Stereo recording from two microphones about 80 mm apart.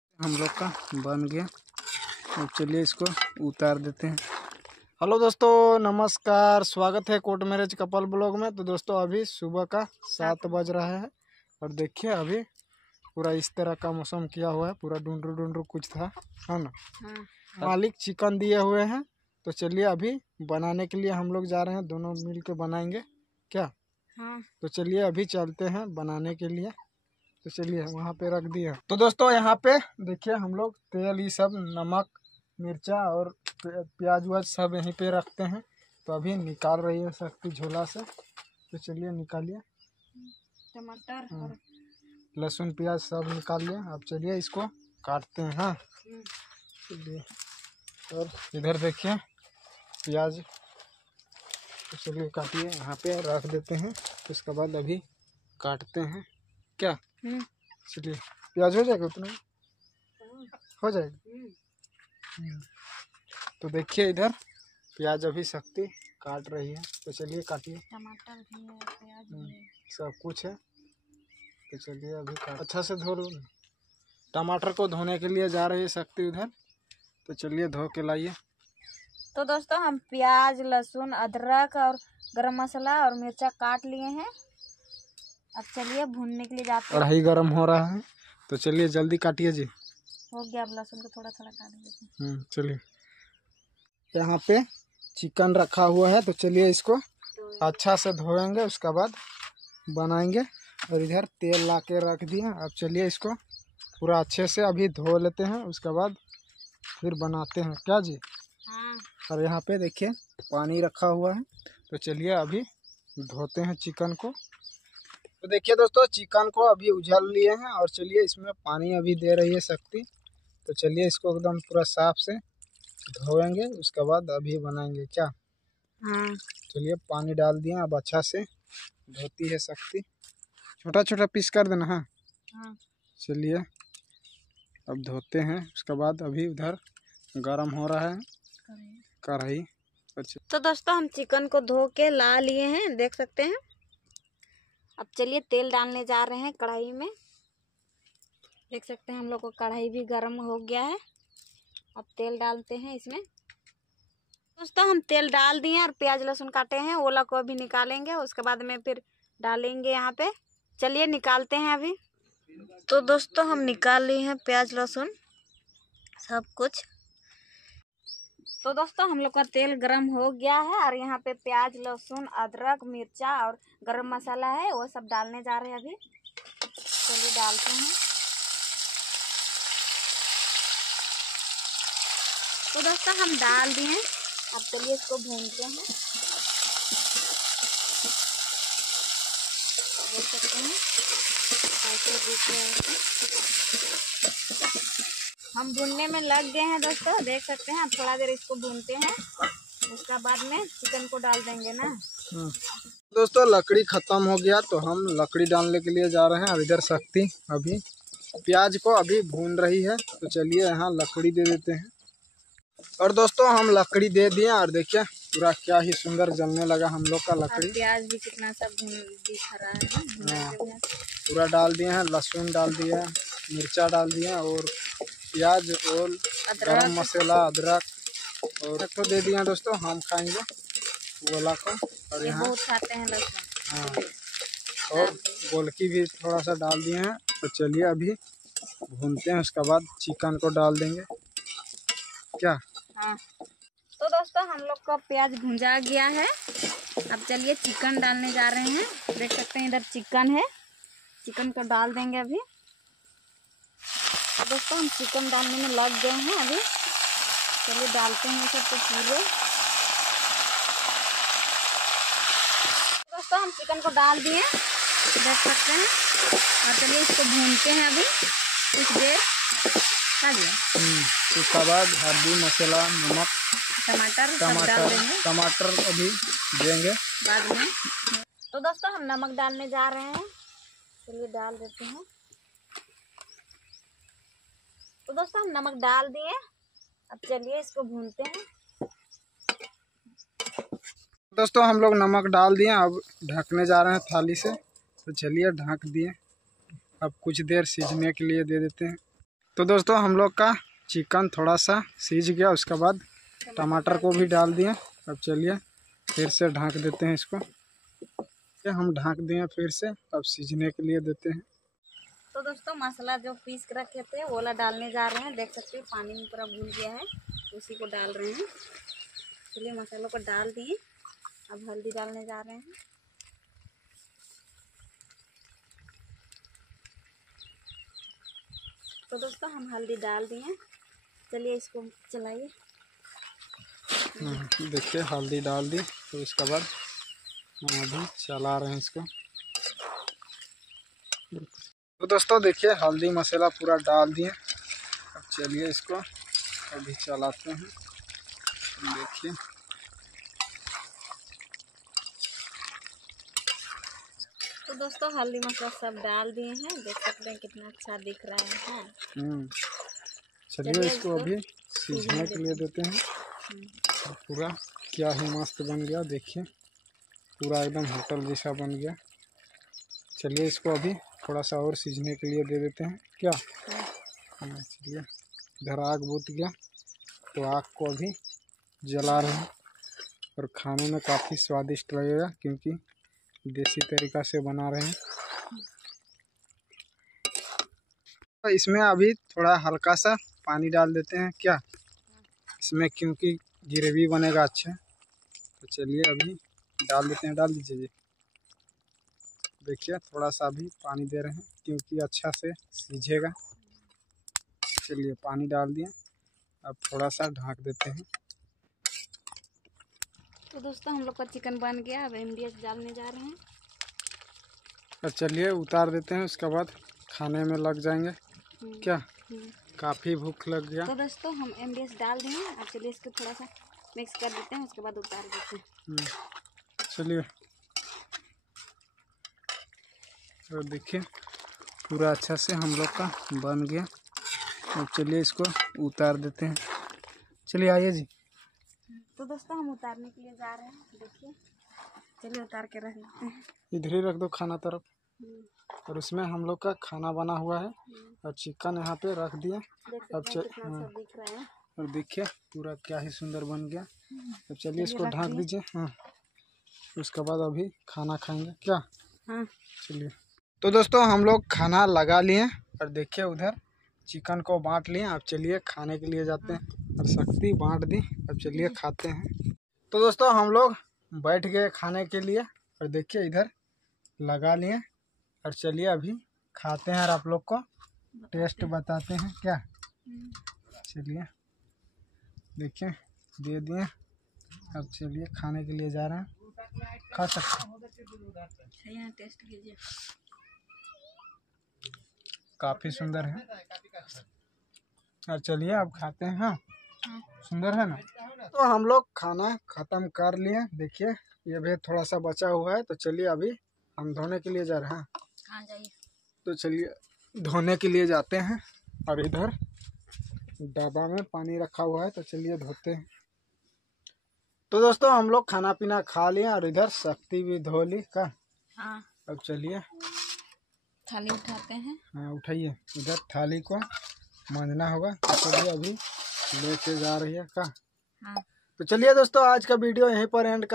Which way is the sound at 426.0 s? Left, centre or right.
Centre.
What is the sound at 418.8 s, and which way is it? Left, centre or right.
Speech, centre.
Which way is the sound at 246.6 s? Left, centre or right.
Centre.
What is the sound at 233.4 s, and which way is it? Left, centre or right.
Frying, centre.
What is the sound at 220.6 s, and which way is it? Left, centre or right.
Speech, centre.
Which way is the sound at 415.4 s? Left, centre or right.
Centre.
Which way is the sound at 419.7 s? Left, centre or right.
Centre.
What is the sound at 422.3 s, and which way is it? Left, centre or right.
Speech, centre.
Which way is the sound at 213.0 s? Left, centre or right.
Centre.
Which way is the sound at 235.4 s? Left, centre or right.
Centre.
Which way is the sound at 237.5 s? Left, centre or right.
Centre.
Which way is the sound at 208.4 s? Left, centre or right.
Centre.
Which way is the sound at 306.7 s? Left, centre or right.
Right.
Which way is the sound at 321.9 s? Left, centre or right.
Right.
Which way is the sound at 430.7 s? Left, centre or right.
Centre.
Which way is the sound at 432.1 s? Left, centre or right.
Right.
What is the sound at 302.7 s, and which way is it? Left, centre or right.
Speech, centre.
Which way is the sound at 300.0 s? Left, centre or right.
Centre.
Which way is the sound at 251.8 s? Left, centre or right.
Right.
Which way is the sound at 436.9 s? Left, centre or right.
Right.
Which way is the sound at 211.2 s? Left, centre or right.
Left.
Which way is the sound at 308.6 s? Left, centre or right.
Centre.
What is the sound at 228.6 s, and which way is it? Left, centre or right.
Speech, centre.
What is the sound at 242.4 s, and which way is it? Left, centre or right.
Speech, centre.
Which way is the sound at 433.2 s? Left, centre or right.
Centre.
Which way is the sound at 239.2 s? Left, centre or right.
Centre.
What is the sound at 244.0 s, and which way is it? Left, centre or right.
Speech, right.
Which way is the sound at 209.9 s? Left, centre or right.
Centre.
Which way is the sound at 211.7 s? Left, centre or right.
Centre.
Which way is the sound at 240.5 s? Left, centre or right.
Centre.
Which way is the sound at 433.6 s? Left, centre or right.
Centre.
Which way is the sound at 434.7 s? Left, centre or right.
Right.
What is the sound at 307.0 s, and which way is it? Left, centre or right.
Speech, centre.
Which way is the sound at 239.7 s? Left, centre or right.
Centre.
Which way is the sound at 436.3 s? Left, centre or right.
Centre.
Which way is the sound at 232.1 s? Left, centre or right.
Right.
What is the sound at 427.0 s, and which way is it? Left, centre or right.
Speech, centre.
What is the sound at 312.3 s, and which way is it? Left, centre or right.
Speech, right.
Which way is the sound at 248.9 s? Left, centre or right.
Centre.